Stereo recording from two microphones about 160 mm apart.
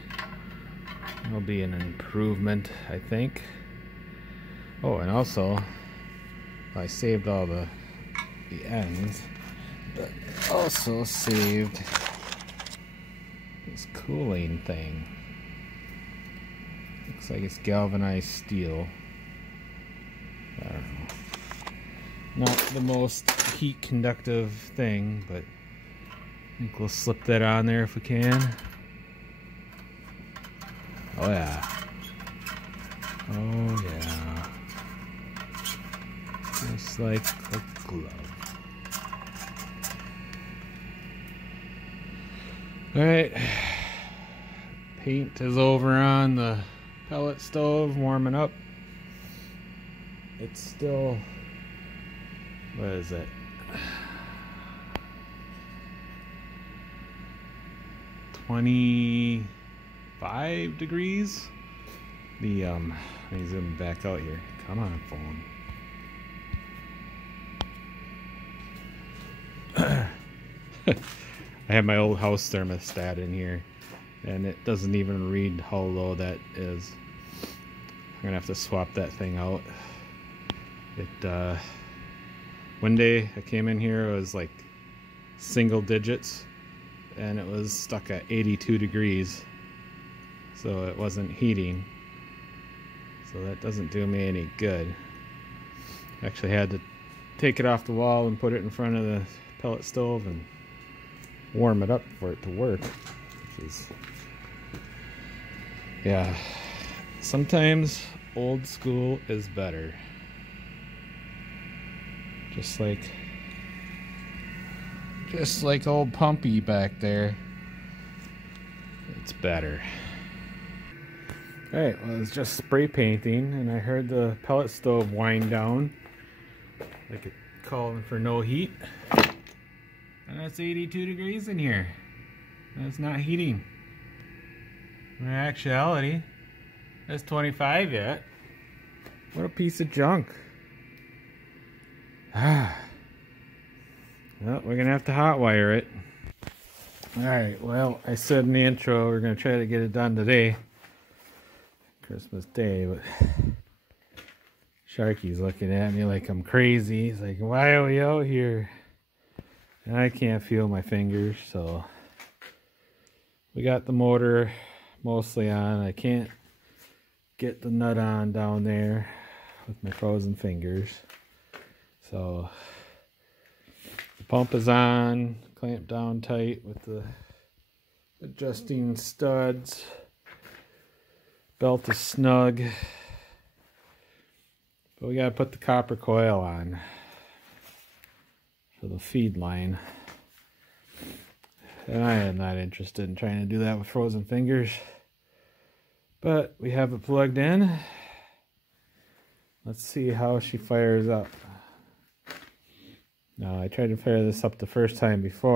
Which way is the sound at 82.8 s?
5° right (ahead or behind).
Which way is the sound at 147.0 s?
25° right (ahead or behind).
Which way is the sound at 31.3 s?
10° left (ahead or behind).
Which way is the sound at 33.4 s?
Centre (ahead or behind).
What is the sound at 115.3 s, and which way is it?
Speech, centre (ahead or behind).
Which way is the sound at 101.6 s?
15° left (ahead or behind).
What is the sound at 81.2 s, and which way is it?
Speech, 5° right (ahead or behind).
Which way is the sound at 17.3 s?
10° left (ahead or behind).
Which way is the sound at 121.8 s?
10° right (ahead or behind).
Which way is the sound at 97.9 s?
20° left (ahead or behind).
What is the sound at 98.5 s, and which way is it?
Speech, 5° left (ahead or behind).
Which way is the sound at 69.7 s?
20° left (ahead or behind).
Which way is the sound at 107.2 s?
10° right (ahead or behind).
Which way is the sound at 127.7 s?
10° right (ahead or behind).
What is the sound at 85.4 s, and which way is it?
Speech, centre (ahead or behind).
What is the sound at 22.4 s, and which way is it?
Speech, 35° left (ahead or behind).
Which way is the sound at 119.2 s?
5° left (ahead or behind).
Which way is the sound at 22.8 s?
40° left (ahead or behind).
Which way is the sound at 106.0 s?
5° left (ahead or behind).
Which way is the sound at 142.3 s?
25° right (ahead or behind).